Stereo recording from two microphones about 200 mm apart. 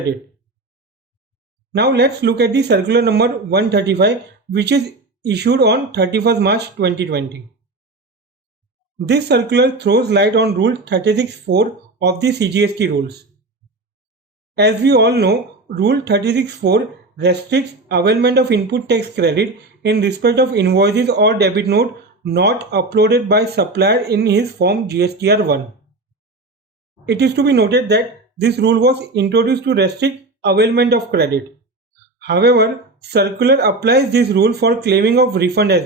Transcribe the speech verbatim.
Now let's look at the circular number one thirty-five, which is issued on thirty-first March twenty twenty. This circular throws light on Rule thirty-six point four of the C G S T rules. As we all know, Rule thirty-six point four restricts availment of input tax credit in respect of invoices or debit note not uploaded by supplier in his form G S T R one. It is to be noted that this rule was introduced to restrict availment of credit. However, circular applies this rule for claiming of refund as well.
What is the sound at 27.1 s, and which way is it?
Speech, 55° right (ahead or behind).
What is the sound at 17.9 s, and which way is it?
Speech, 55° right (ahead or behind).